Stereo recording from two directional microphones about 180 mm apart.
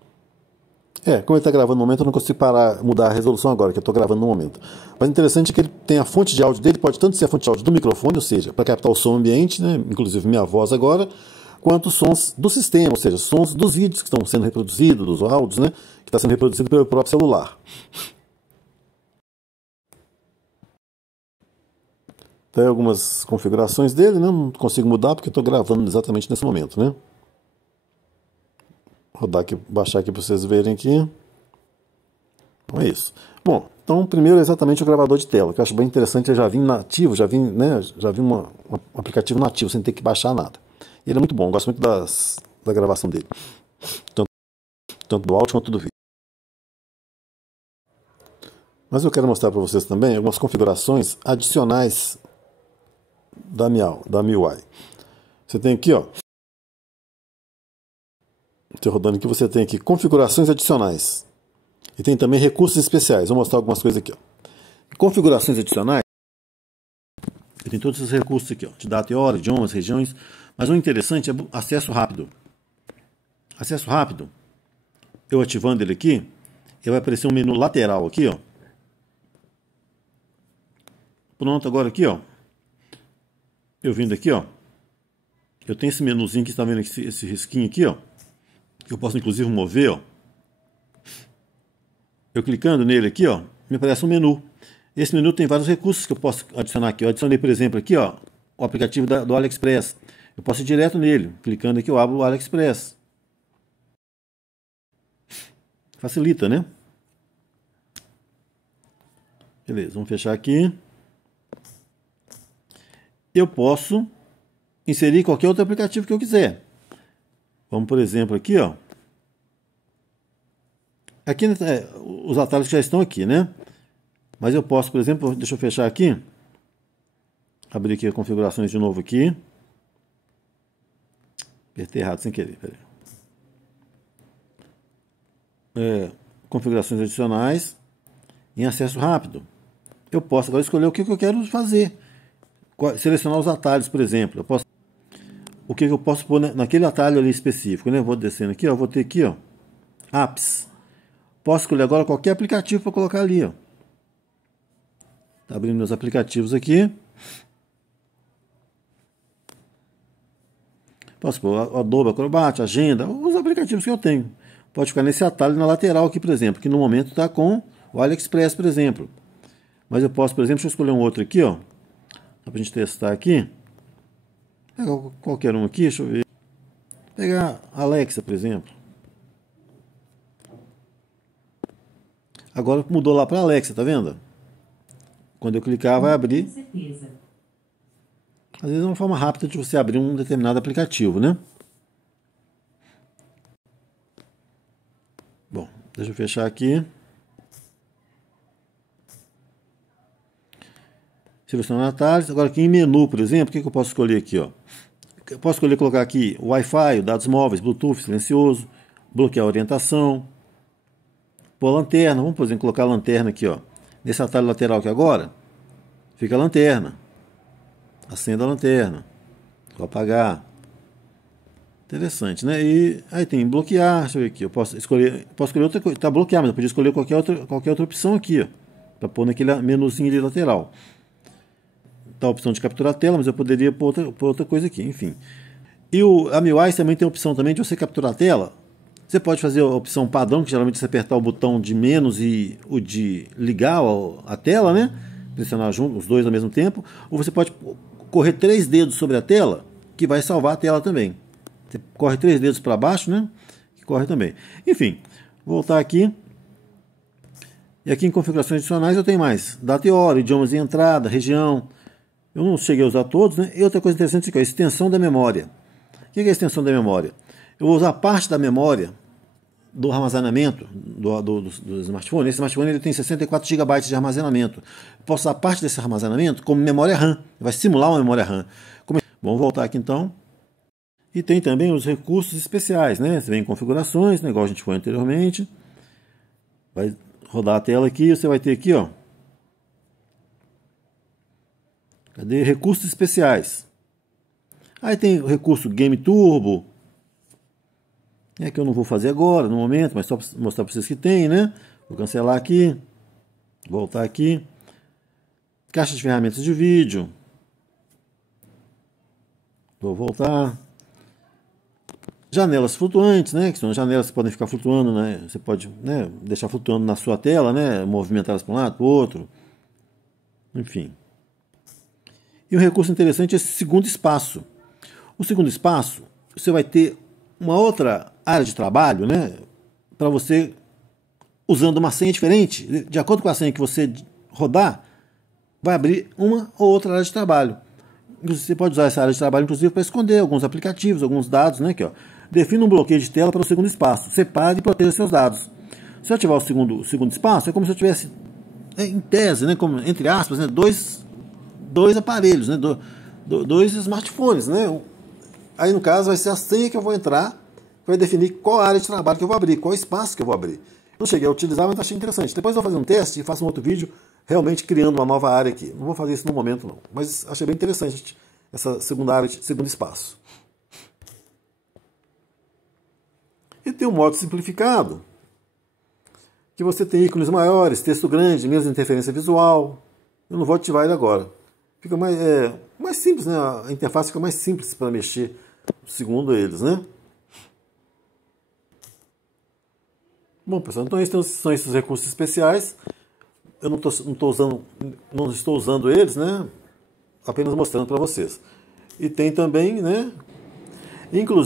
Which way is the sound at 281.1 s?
5° right (ahead or behind).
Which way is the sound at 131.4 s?
10° right (ahead or behind).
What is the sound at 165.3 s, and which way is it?
Speech, 5° right (ahead or behind).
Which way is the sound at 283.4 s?
15° right (ahead or behind).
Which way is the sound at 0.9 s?
25° right (ahead or behind).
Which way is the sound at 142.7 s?
10° right (ahead or behind).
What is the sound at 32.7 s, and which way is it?
Speech, 15° right (ahead or behind).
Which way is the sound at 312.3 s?
Centre (ahead or behind).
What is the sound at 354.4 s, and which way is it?
A man's voice, 15° right (ahead or behind).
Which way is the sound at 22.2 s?
15° right (ahead or behind).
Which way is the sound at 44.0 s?
Centre (ahead or behind).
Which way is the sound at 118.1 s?
Centre (ahead or behind).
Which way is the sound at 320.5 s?
10° right (ahead or behind).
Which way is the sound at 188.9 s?
Centre (ahead or behind).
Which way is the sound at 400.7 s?
15° right (ahead or behind).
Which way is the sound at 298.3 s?
5° right (ahead or behind).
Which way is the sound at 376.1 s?
15° right (ahead or behind).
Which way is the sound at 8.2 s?
25° right (ahead or behind).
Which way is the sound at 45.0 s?
Centre (ahead or behind).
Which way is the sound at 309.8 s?
10° right (ahead or behind).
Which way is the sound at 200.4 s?
Centre (ahead or behind).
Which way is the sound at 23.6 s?
15° right (ahead or behind).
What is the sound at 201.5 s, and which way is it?
Speech, centre (ahead or behind).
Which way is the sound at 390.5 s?
15° right (ahead or behind).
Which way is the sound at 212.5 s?
5° right (ahead or behind).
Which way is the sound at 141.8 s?
10° right (ahead or behind).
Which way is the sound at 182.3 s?
Centre (ahead or behind).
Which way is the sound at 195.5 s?
Centre (ahead or behind).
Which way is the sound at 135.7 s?
10° right (ahead or behind).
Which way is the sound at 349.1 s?
5° right (ahead or behind).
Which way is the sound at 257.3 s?
5° right (ahead or behind).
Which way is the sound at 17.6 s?
Centre (ahead or behind).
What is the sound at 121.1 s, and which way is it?
Speech, centre (ahead or behind).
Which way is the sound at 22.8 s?
15° right (ahead or behind).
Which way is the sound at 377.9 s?
15° right (ahead or behind).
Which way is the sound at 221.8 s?
Centre (ahead or behind).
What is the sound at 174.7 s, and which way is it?
Speech, 5° right (ahead or behind).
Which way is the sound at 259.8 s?
5° right (ahead or behind).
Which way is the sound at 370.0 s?
Centre (ahead or behind).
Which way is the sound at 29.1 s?
25° right (ahead or behind).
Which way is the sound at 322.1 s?
10° right (ahead or behind).